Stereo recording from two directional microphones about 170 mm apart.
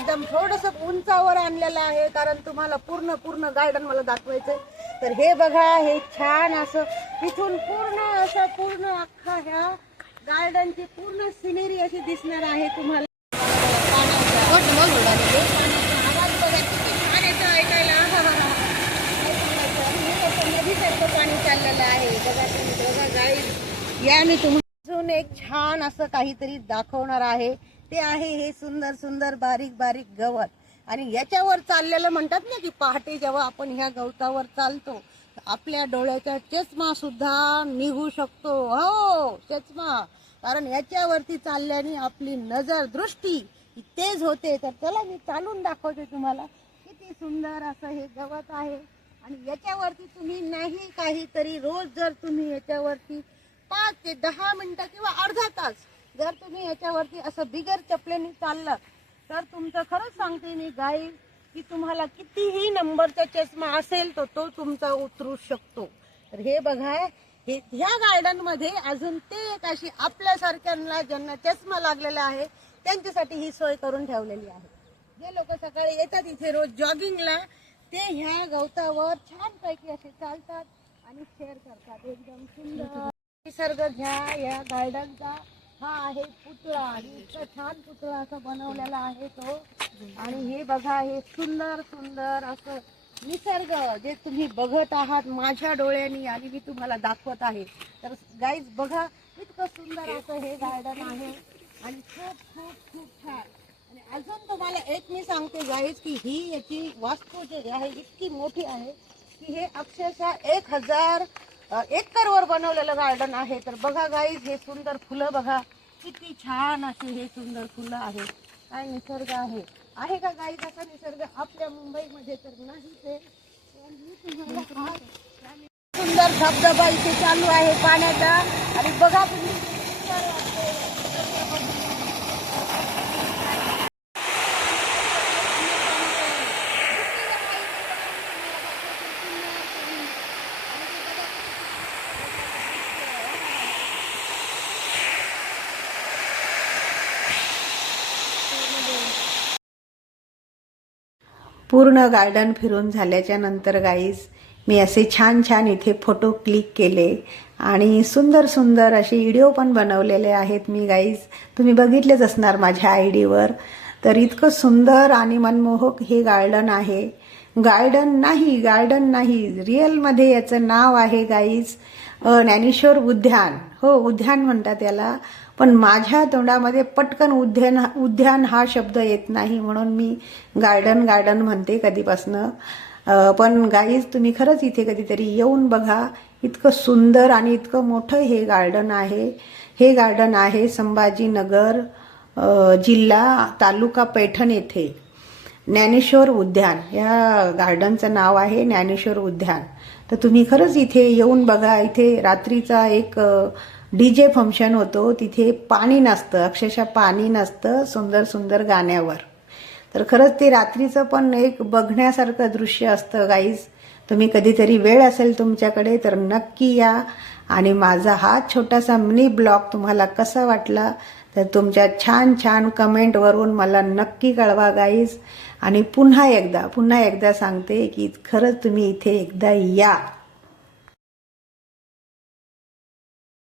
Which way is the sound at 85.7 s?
30° right (ahead or behind).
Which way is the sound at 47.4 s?
10° right (ahead or behind).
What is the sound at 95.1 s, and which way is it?
Speech, 30° right (ahead or behind).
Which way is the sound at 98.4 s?
5° right (ahead or behind).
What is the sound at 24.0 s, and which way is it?
Speech, 70° right (ahead or behind).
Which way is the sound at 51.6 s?
10° right (ahead or behind).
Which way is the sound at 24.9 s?
10° right (ahead or behind).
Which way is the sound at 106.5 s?
35° right (ahead or behind).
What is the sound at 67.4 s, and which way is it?
A woman's voice, 30° right (ahead or behind).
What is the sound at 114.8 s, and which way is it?
Speech, centre (ahead or behind).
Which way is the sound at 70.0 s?
20° right (ahead or behind).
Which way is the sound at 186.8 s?
15° right (ahead or behind).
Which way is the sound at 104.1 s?
35° right (ahead or behind).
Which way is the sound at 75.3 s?
50° right (ahead or behind).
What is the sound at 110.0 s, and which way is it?
A child's voice, 20° right (ahead or behind).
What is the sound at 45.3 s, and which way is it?
Speech, 5° right (ahead or behind).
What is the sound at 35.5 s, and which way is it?
Speech, 30° right (ahead or behind).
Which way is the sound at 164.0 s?
20° right (ahead or behind).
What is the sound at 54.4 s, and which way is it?
A woman's voice, 20° right (ahead or behind).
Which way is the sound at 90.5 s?
Centre (ahead or behind).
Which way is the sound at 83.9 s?
10° right (ahead or behind).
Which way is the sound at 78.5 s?
55° right (ahead or behind).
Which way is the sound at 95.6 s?
20° right (ahead or behind).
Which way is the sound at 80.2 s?
25° right (ahead or behind).